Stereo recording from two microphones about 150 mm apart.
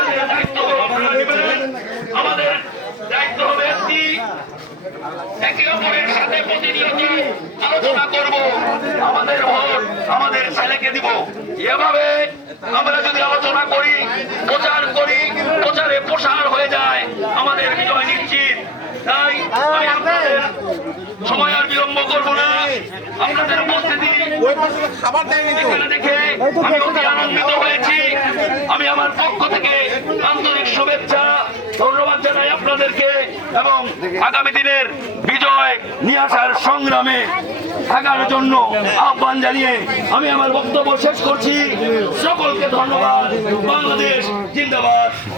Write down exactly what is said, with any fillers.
আমাদের দায়িত্ব হবে একটি একে অপরের সাথে প্রতিনিয়ত আলোচনা করব, আমাদের ভোট আমাদের ছেলেকে দিব। এভাবে আমরা যদি আলোচনা করি, প্রচার করি, প্রচারে প্রসার হয়ে যায়, আমাদের বিজয় নিশ্চিত। তাই আমি আপনাদের সময় আর বিলম্ব করব না, আপনাদের উপস্থিতি এখানে দেখে আমি অতি আনন্দিত হয়েছি। আমি আমার পক্ষ থেকে আন্তরিক শুভেচ্ছা ধন্যবাদ জানাই আপনাদেরকে এবং আগামী দিনের বিজয় নিয়ে আসার সংগ্রামে থাকার জন্য আহ্বান জানিয়ে আমি আমার বক্তব্য শেষ করছি। সকলকে ধন্যবাদ। বাংলাদেশ জিন্দাবাদ।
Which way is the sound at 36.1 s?
35° right (ahead or behind).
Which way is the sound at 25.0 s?
25° right (ahead or behind).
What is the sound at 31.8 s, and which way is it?
Speech, 30° right (ahead or behind).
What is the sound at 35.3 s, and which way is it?
A man's voice, 5° right (ahead or behind).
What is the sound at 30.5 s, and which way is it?
Speech, 60° right (ahead or behind).